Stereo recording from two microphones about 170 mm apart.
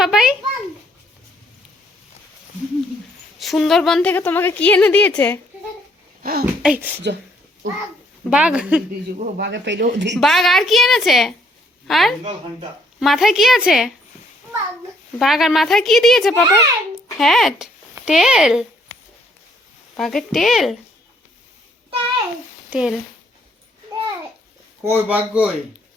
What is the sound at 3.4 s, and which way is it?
A woman's voice, centre (ahead or behind).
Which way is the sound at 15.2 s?
Centre (ahead or behind).